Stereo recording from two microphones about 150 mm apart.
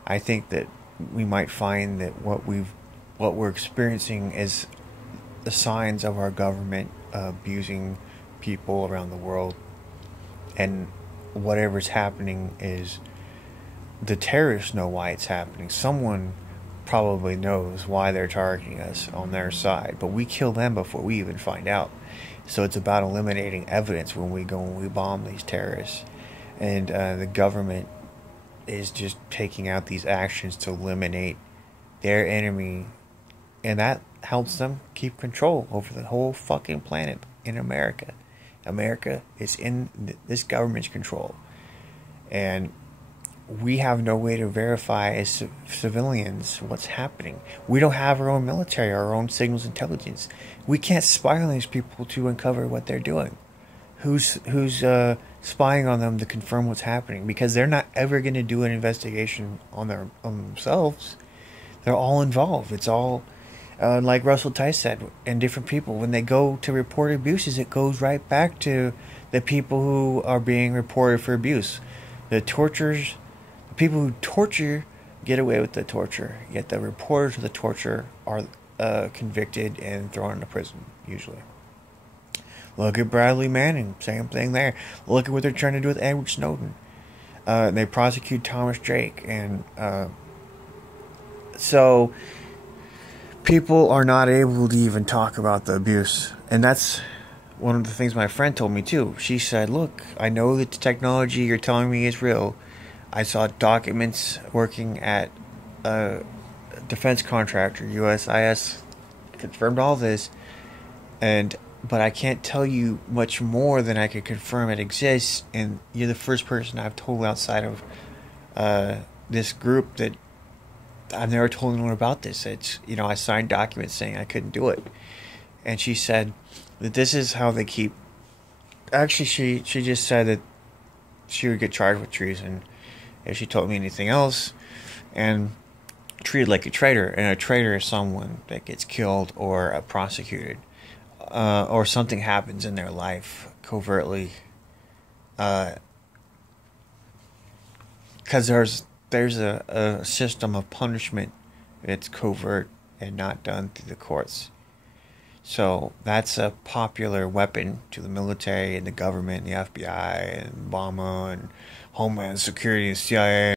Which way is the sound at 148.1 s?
Centre (ahead or behind).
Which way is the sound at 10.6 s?
10° right (ahead or behind).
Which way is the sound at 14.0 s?
10° right (ahead or behind).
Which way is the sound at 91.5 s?
15° right (ahead or behind).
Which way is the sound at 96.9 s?
Centre (ahead or behind).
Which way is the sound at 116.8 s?
Centre (ahead or behind).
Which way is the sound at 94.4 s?
25° right (ahead or behind).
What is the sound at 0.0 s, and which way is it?
Speech, 10° right (ahead or behind).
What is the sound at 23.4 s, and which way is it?
Speech, 5° right (ahead or behind).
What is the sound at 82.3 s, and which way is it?
Speech, 15° right (ahead or behind).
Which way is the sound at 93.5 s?
Centre (ahead or behind).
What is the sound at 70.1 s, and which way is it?
Speech, 5° right (ahead or behind).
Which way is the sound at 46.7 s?
10° right (ahead or behind).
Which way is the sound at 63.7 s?
15° right (ahead or behind).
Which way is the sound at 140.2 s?
Centre (ahead or behind).